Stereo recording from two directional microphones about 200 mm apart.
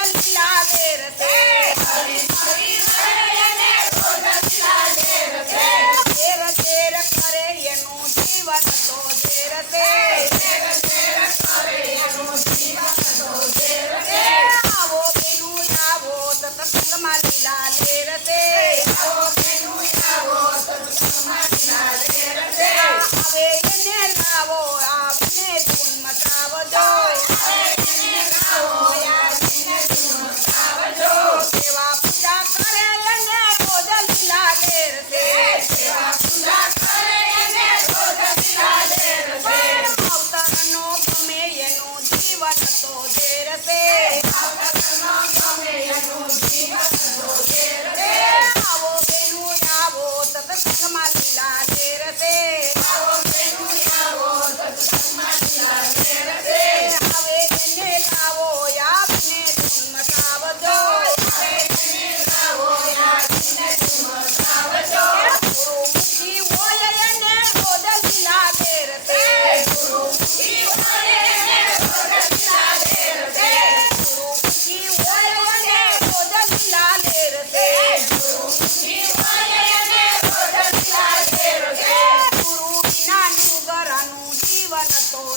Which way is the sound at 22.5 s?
15° right (ahead or behind).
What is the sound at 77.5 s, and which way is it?
Music, 20° right (ahead or behind).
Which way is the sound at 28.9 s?
25° right (ahead or behind).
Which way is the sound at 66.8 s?
15° right (ahead or behind).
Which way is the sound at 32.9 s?
15° right (ahead or behind).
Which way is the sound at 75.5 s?
20° right (ahead or behind).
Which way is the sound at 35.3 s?
25° right (ahead or behind).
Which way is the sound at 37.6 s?
30° right (ahead or behind).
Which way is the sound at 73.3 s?
15° right (ahead or behind).